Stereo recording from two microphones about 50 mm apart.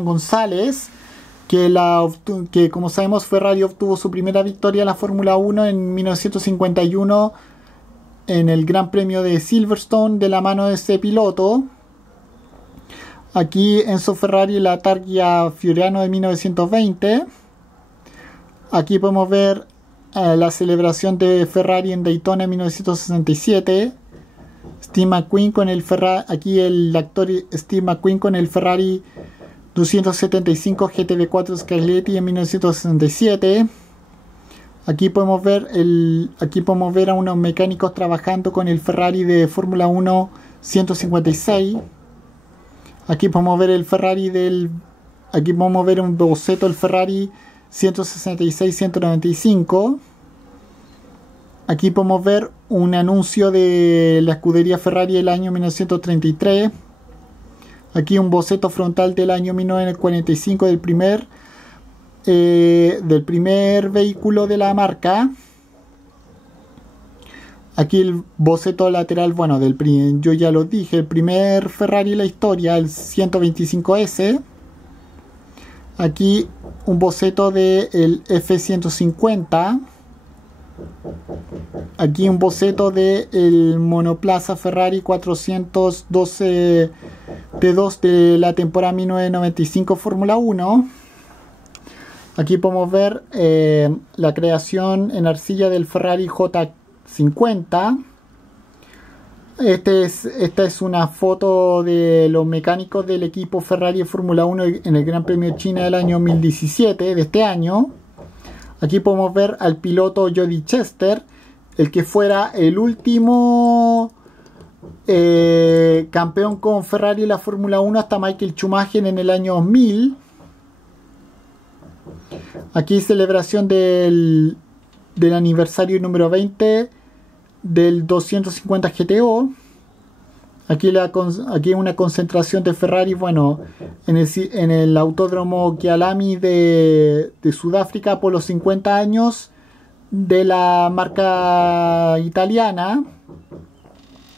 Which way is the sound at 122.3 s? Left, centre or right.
Centre.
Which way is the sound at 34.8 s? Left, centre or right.
Centre.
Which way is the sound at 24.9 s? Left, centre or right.
Centre.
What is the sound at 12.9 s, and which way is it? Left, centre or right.
Speech, centre.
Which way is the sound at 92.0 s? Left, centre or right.
Left.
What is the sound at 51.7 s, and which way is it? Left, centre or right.
A woman's voice, centre.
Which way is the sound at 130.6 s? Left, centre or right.
Left.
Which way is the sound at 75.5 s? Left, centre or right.
Centre.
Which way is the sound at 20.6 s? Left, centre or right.
Centre.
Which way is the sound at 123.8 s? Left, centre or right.
Left.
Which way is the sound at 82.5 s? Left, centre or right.
Centre.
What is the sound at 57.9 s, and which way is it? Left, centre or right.
A woman's voice, centre.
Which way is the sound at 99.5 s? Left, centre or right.
Left.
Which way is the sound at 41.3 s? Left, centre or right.
Centre.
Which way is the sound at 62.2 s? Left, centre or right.
Centre.